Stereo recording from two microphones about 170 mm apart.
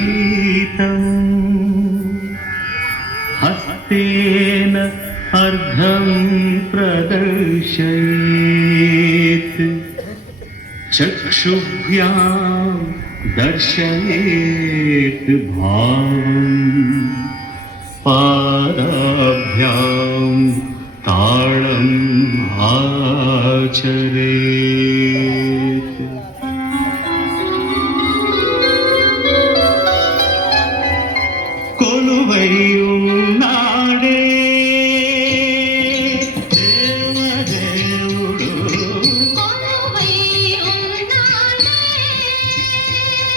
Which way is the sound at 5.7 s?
15° left (ahead or behind).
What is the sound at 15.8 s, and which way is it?
Music, 80° right.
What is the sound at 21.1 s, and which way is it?
Mantra, 55° right (ahead or behind).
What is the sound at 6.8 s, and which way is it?
Mantra, 55° right (ahead or behind).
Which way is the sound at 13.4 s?
50° right (ahead or behind).